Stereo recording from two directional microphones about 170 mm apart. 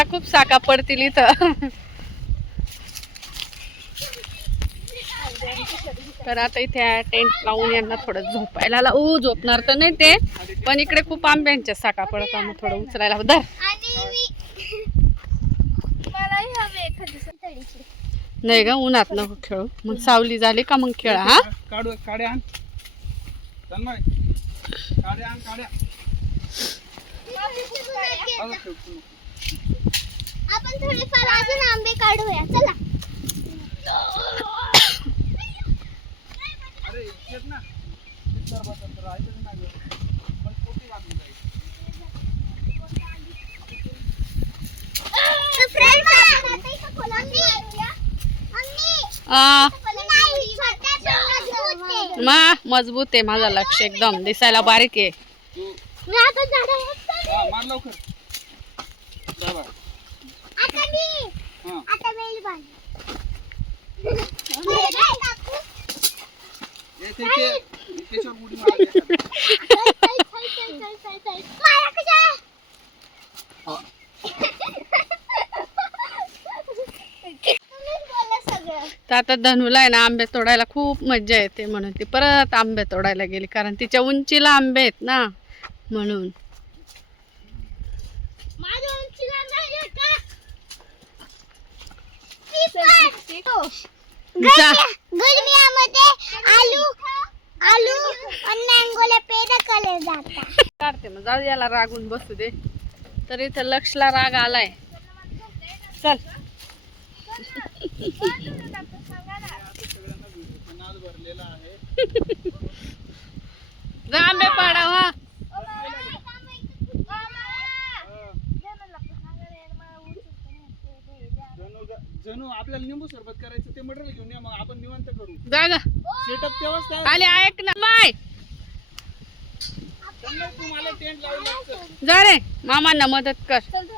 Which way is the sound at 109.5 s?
10° right (ahead or behind).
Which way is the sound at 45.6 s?
70° right (ahead or behind).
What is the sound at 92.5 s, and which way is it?
Children playing, 45° left (ahead or behind).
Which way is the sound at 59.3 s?
30° right (ahead or behind).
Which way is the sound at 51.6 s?
20° right (ahead or behind).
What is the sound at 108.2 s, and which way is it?
Speech, centre (ahead or behind).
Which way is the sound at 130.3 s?
60° left (ahead or behind).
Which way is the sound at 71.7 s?
5° right (ahead or behind).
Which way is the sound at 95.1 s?
25° right (ahead or behind).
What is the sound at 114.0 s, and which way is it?
Speech, centre (ahead or behind).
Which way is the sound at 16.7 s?
35° right (ahead or behind).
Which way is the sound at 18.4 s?
5° right (ahead or behind).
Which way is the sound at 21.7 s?
70° right (ahead or behind).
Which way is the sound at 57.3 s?
70° right (ahead or behind).